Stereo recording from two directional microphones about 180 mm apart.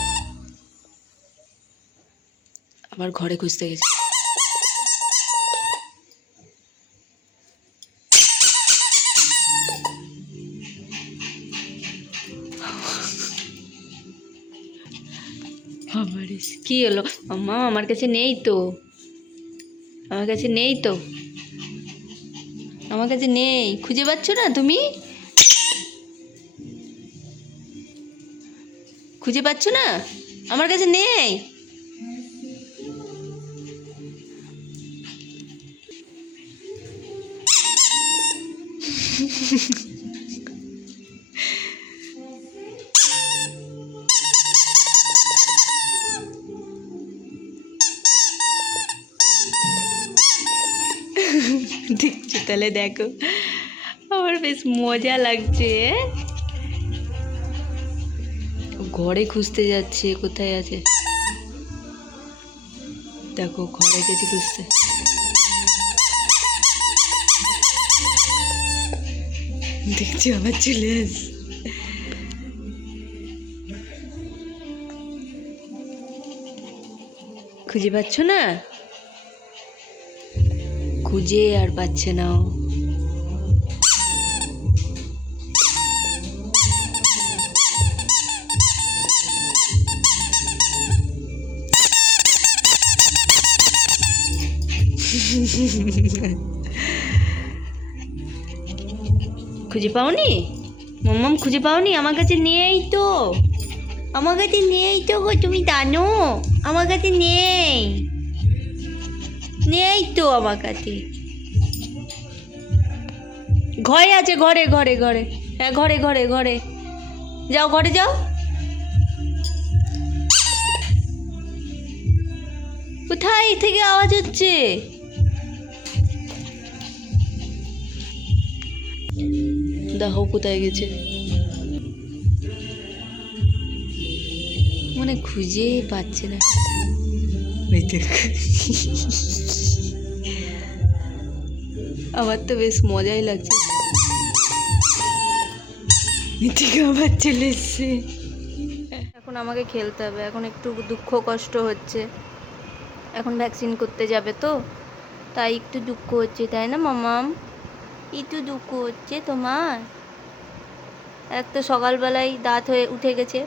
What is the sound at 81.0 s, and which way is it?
Speech, 10° left (ahead or behind).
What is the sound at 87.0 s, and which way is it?
Squeak, 25° left (ahead or behind).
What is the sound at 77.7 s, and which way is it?
Speech, 40° left (ahead or behind).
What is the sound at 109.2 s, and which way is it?
Speech, 15° right (ahead or behind).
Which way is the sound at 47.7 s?
Centre (ahead or behind).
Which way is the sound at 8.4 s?
40° right (ahead or behind).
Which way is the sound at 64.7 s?
30° left (ahead or behind).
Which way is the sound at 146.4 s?
15° left (ahead or behind).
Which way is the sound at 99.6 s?
5° right (ahead or behind).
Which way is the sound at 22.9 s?
30° left (ahead or behind).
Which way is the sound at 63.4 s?
10° left (ahead or behind).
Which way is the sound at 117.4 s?
10° left (ahead or behind).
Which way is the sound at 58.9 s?
15° left (ahead or behind).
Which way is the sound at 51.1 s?
15° left (ahead or behind).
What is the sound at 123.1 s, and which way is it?
Speech, 10° left (ahead or behind).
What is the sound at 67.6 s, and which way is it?
Dog, 30° left (ahead or behind).